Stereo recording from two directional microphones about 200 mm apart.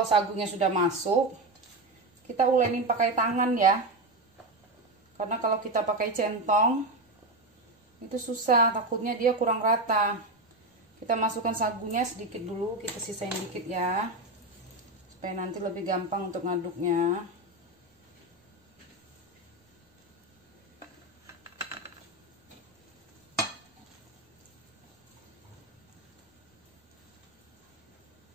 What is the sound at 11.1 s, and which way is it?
Speech, 40° right (ahead or behind).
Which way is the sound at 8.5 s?
45° right (ahead or behind).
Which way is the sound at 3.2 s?
40° right (ahead or behind).